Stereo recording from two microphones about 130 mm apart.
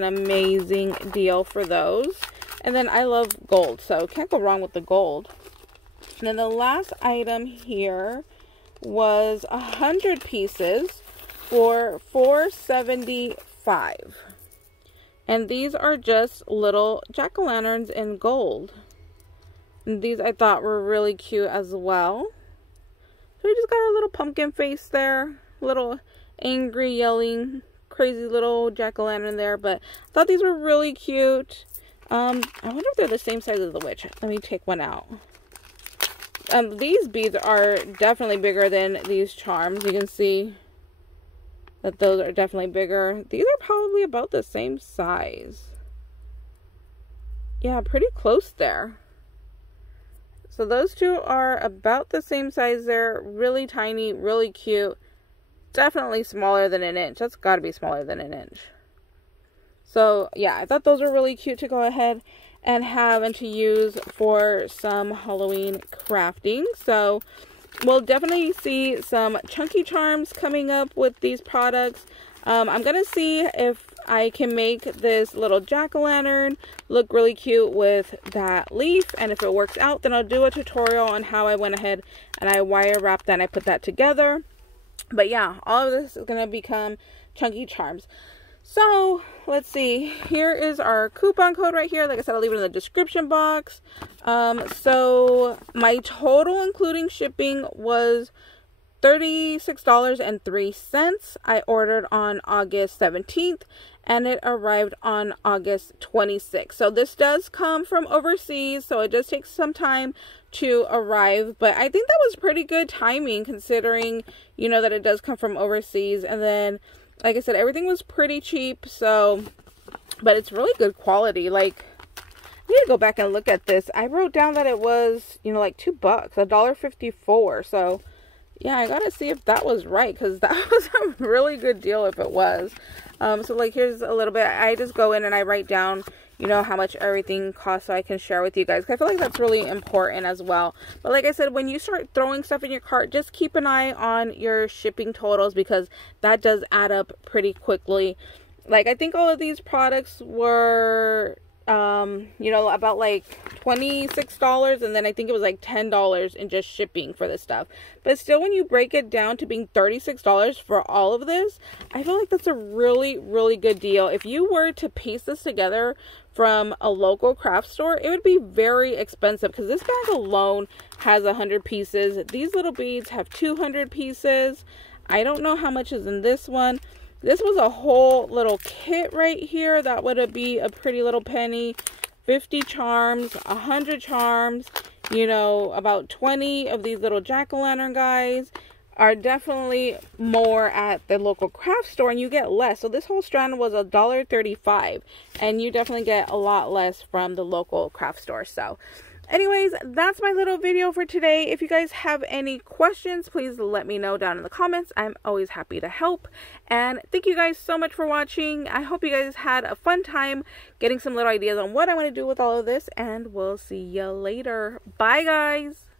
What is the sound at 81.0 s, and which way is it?
Speech, 55° left (ahead or behind).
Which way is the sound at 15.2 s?
45° left (ahead or behind).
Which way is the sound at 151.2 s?
60° left (ahead or behind).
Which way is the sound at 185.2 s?
55° left (ahead or behind).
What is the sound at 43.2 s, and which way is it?
Speech, 50° left (ahead or behind).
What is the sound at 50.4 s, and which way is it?
Speech, 25° left (ahead or behind).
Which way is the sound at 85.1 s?
20° left (ahead or behind).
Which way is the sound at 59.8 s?
35° left (ahead or behind).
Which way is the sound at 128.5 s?
45° left (ahead or behind).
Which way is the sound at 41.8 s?
40° left (ahead or behind).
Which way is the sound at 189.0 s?
85° left.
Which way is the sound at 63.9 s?
25° left (ahead or behind).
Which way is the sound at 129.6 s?
45° left (ahead or behind).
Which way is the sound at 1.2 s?
60° left (ahead or behind).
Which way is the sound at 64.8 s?
45° left (ahead or behind).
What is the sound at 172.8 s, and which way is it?
Speech, 50° left (ahead or behind).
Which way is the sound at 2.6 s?
45° left (ahead or behind).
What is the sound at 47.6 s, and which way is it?
Speech, 50° left (ahead or behind).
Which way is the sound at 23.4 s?
30° left (ahead or behind).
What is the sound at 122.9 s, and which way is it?
Speech, 60° left (ahead or behind).